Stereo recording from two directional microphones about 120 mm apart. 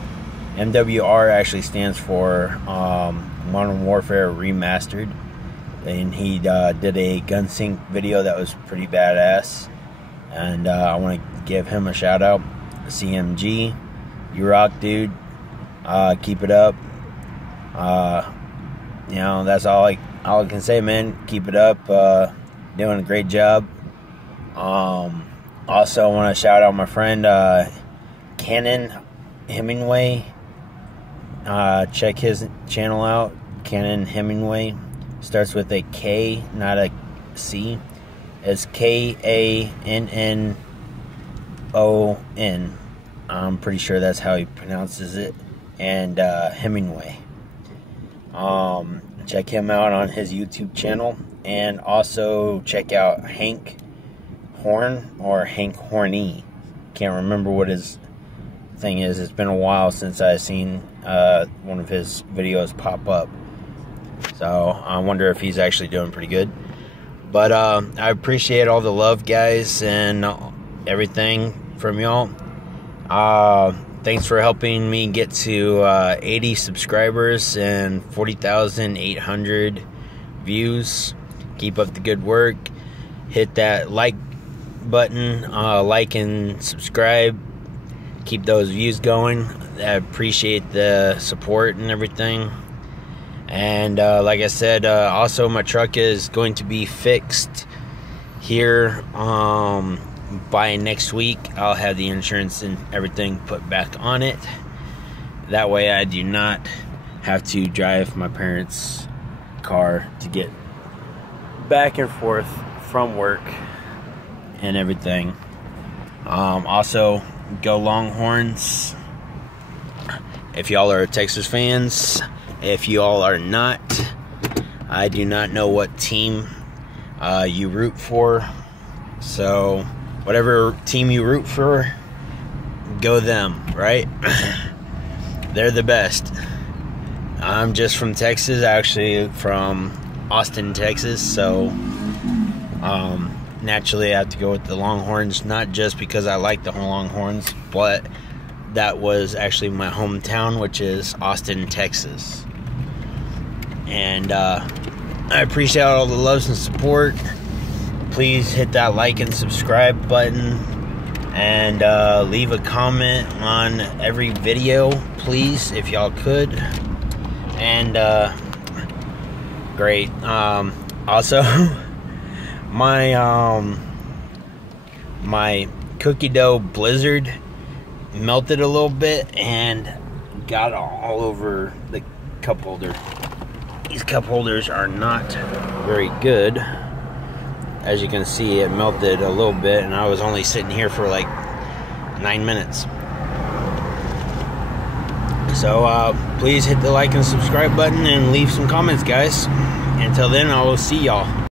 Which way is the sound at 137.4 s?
Centre (ahead or behind).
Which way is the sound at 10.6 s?
10° right (ahead or behind).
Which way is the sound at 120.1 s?
10° right (ahead or behind).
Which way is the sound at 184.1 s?
Centre (ahead or behind).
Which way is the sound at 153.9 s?
5° left (ahead or behind).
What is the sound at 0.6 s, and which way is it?
Speech, 10° right (ahead or behind).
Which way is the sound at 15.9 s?
5° right (ahead or behind).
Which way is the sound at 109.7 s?
15° right (ahead or behind).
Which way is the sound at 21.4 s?
5° right (ahead or behind).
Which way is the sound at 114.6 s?
10° right (ahead or behind).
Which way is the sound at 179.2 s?
10° right (ahead or behind).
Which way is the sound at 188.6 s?
50° right (ahead or behind).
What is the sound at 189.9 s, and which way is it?
Speech, centre (ahead or behind).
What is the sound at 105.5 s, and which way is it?
Speech, 5° right (ahead or behind).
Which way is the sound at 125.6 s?
Centre (ahead or behind).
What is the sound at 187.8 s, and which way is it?
Speech, 40° right (ahead or behind).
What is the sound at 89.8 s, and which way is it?
Speech, 10° right (ahead or behind).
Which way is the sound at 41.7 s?
5° right (ahead or behind).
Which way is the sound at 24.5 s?
5° right (ahead or behind).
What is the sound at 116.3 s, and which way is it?
Speech, 10° right (ahead or behind).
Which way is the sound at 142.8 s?
5° right (ahead or behind).